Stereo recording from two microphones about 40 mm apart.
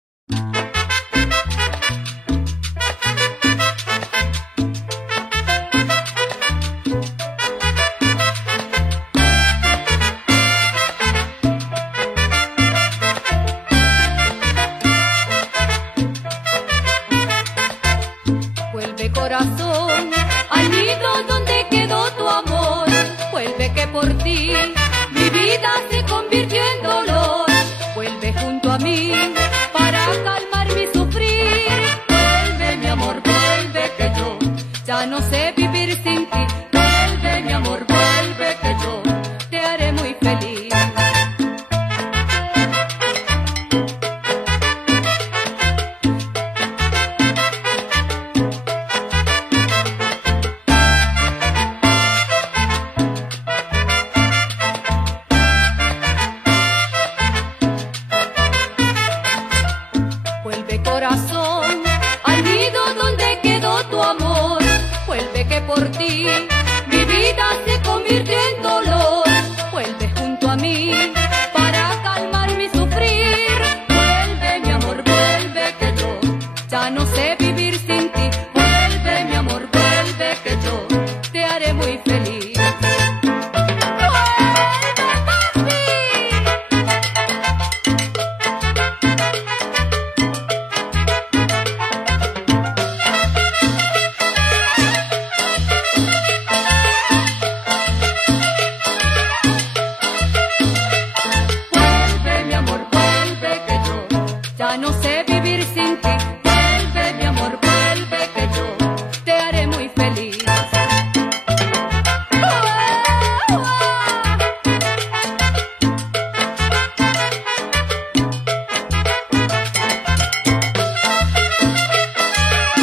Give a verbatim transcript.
Vuelve corazón al nido donde quedó tu amor, vuelve que por ti mi vida se convirtió en dolor, vuelve junto a mí para calmar mi sufrir, vuelve mi amor, vuelve que yo ya no sé vivir sin ti, vuelve mi amor, vuelve que yo te haré muy feliz. Vuelve corazón al nido donde quedó tu amor, vuelve que por ti mi vida se convirtió en dolor, vuelve junto a mí para calmar mi sufrir, vuelve mi amor, vuelve que yo ya no sé vivir sin ti, vuelve mi amor, vuelve que yo te haré muy feliz. Ya no sé vivir sin ti, vuelve mi amor, vuelve que yo te haré muy feliz.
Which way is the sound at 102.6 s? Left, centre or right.
Centre.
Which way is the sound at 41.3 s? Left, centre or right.
Left.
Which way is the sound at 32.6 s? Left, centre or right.
Left.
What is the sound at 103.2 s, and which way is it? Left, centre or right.
Salsa music, left.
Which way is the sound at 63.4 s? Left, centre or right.
Left.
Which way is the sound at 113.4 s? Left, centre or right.
Left.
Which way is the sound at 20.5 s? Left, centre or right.
Left.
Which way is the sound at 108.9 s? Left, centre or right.
Centre.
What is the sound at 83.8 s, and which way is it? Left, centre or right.
Salsa music, left.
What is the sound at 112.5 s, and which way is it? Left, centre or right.
Music, left.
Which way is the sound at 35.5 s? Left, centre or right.
Left.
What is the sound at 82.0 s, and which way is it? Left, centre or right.
Music, left.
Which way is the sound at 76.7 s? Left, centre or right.
Left.